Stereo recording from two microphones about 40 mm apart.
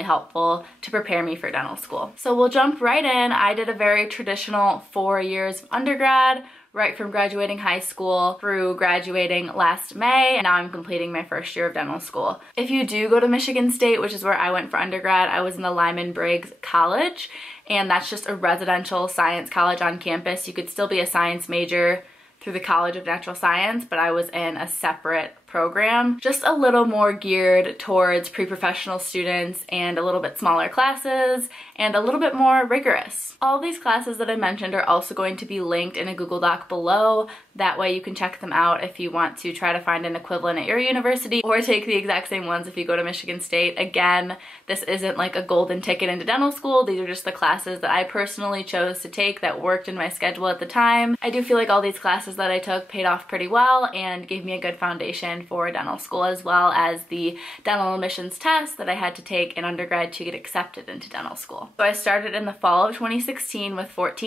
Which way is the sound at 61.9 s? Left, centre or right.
Centre.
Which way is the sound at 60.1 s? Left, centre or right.
Centre.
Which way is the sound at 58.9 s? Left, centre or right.
Right.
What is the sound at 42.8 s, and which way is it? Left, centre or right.
Speech, centre.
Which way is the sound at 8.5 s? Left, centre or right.
Centre.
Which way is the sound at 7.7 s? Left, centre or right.
Right.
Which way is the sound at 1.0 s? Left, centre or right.
Centre.